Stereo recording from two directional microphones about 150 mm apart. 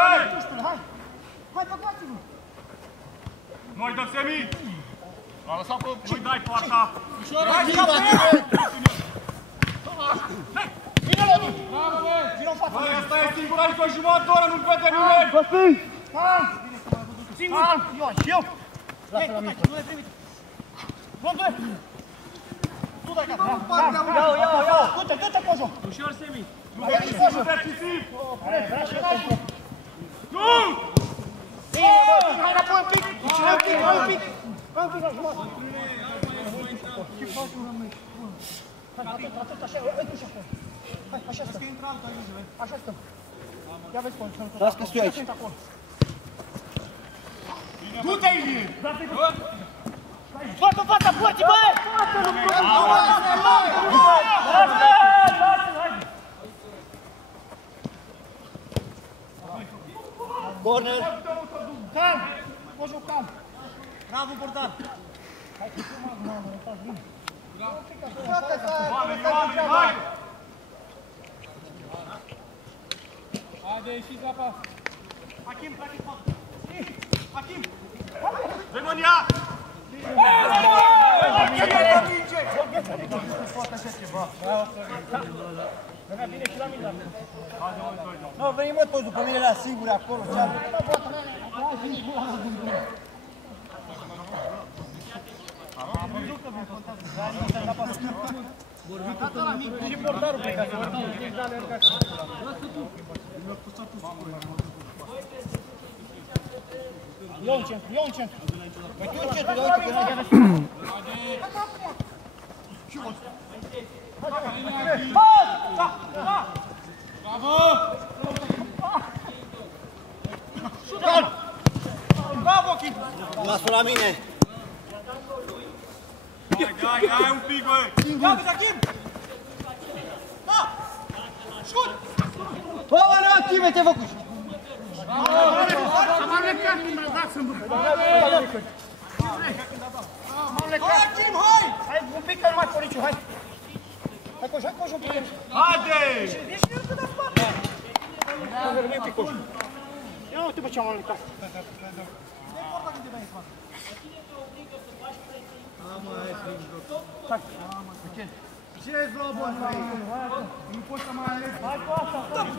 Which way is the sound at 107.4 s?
40° right (ahead or behind).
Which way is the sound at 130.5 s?
35° right (ahead or behind).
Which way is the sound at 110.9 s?
35° right (ahead or behind).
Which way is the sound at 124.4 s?
20° right (ahead or behind).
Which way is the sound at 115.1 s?
15° right (ahead or behind).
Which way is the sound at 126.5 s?
40° left (ahead or behind).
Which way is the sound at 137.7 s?
40° right (ahead or behind).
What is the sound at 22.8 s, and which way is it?
Basketball bounce, 20° left (ahead or behind).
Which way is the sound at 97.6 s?
25° right (ahead or behind).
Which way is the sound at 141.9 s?
10° left (ahead or behind).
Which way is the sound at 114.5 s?
30° right (ahead or behind).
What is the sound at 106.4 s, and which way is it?
Basketball bounce, 10° left (ahead or behind).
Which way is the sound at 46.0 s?
Centre (ahead or behind).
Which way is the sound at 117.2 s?
40° right (ahead or behind).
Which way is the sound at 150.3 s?
35° left (ahead or behind).